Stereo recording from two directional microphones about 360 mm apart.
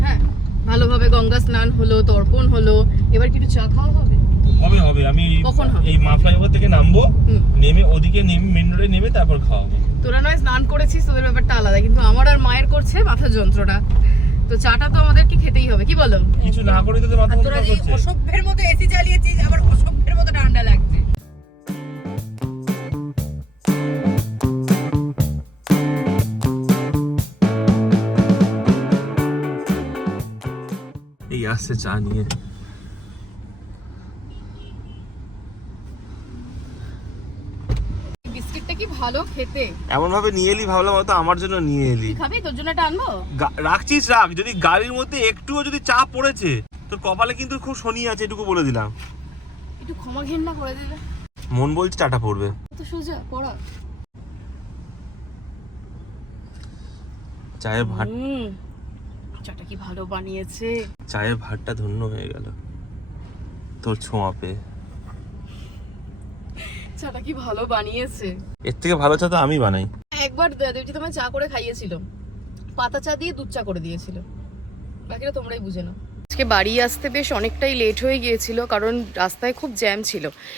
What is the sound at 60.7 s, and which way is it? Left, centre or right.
Speech, centre.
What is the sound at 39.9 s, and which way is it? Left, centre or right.
Speech, centre.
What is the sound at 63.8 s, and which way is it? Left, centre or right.
Speech, centre.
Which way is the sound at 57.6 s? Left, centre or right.
Centre.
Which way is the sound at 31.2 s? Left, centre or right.
Centre.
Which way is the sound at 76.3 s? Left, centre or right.
Centre.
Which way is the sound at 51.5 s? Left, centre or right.
Centre.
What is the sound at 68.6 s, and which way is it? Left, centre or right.
Speech, centre.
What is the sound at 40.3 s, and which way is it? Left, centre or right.
Speech, centre.